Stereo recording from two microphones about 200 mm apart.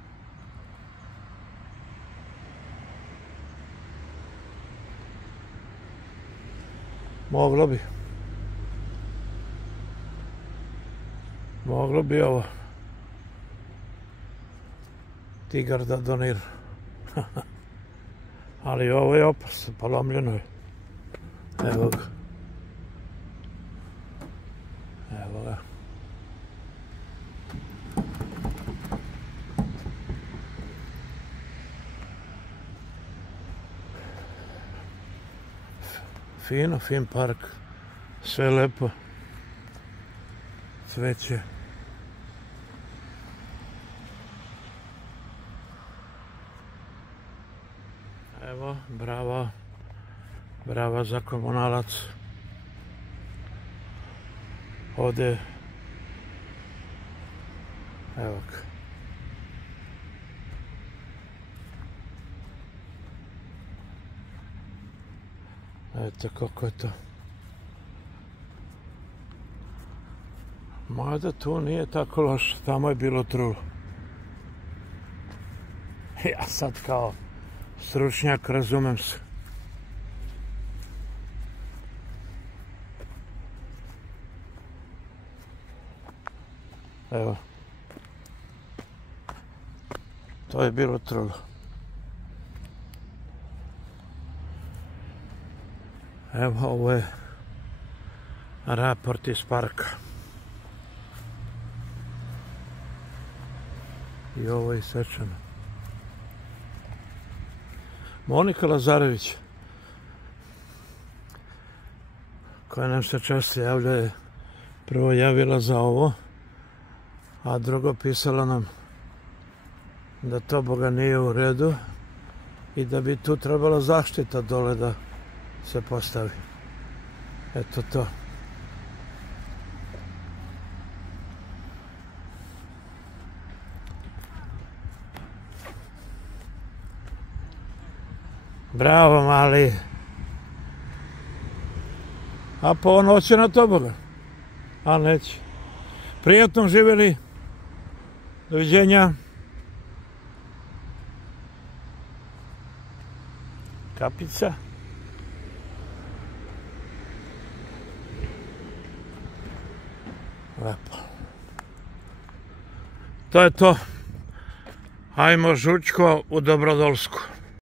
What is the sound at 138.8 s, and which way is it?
A man's voice, 25° left (ahead or behind).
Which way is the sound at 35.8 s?
15° left (ahead or behind).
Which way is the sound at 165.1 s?
Centre (ahead or behind).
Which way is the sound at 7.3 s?
20° left (ahead or behind).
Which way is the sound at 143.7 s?
20° left (ahead or behind).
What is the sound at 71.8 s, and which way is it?
Speech, 5° left (ahead or behind).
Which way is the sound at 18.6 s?
10° left (ahead or behind).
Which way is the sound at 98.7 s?
10° left (ahead or behind).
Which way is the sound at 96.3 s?
15° left (ahead or behind).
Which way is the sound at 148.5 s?
25° left (ahead or behind).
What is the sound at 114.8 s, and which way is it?
A man's voice, 35° left (ahead or behind).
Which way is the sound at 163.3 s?
5° left (ahead or behind).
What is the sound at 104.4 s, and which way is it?
Speech, 20° left (ahead or behind).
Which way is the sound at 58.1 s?
15° left (ahead or behind).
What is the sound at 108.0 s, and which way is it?
A man's voice, 25° left (ahead or behind).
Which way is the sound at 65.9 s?
20° left (ahead or behind).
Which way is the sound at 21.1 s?
15° left (ahead or behind).